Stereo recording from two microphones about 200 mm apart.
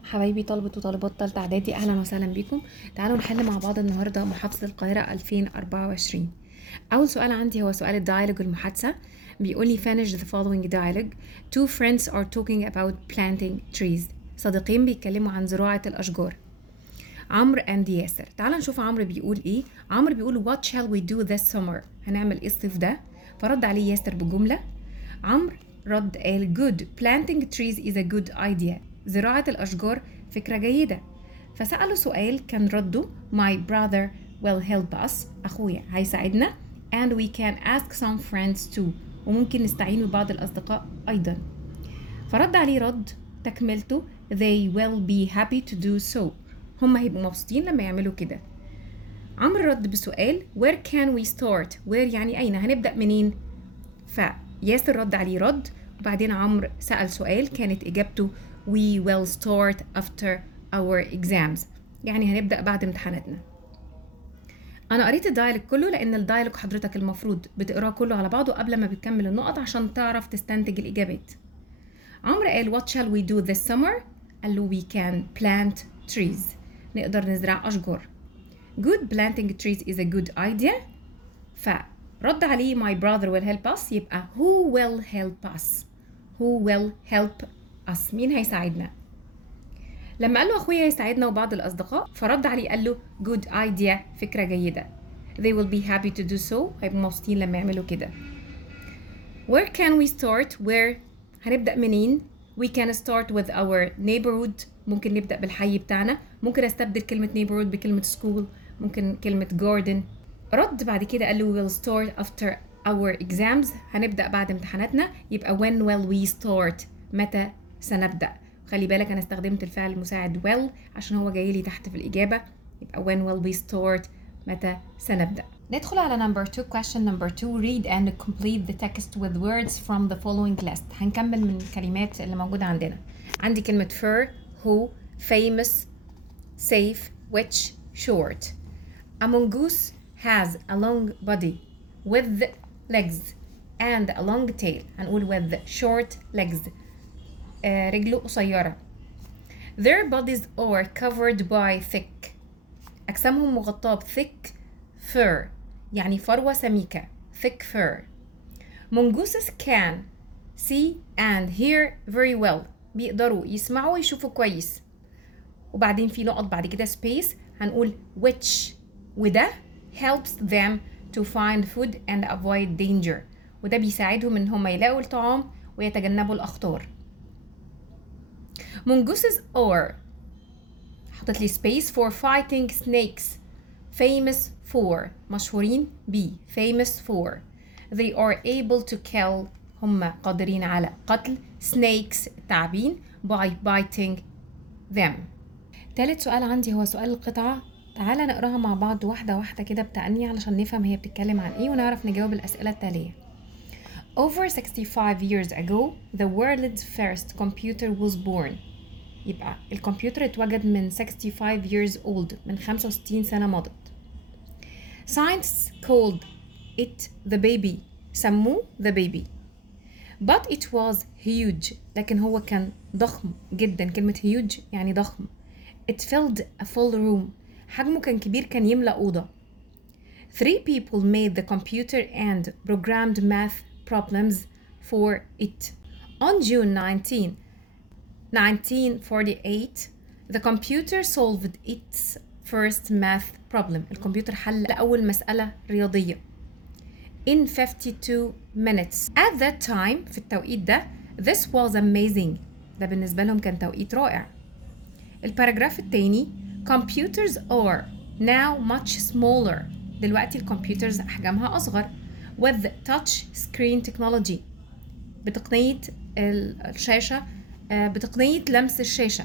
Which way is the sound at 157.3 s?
65° right (ahead or behind).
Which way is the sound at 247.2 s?
65° right (ahead or behind).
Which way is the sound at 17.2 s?
65° right (ahead or behind).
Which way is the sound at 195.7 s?
50° right (ahead or behind).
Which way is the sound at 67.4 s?
55° right (ahead or behind).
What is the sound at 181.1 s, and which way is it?
A woman's voice, 60° right (ahead or behind).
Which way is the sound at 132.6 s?
45° right (ahead or behind).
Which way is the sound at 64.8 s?
60° right (ahead or behind).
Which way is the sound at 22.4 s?
60° right (ahead or behind).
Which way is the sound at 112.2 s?
55° right (ahead or behind).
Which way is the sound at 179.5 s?
60° right (ahead or behind).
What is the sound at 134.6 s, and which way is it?
A woman's voice, 65° right (ahead or behind).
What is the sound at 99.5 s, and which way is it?
A woman's voice, 55° right (ahead or behind).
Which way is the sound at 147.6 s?
60° right (ahead or behind).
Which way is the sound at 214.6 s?
55° right (ahead or behind).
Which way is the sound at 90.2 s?
50° right (ahead or behind).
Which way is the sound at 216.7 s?
55° right (ahead or behind).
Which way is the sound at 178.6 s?
60° right (ahead or behind).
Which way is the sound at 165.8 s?
65° right (ahead or behind).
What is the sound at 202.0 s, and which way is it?
A woman's voice, 50° right (ahead or behind).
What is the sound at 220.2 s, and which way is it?
A woman's voice, 55° right (ahead or behind).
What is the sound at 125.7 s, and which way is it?
A woman's voice, 25° right (ahead or behind).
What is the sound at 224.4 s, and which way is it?
A woman's voice, 65° right (ahead or behind).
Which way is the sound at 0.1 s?
30° right (ahead or behind).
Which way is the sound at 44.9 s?
60° right (ahead or behind).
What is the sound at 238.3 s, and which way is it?
A woman's voice, 65° right (ahead or behind).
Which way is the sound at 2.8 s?
45° right (ahead or behind).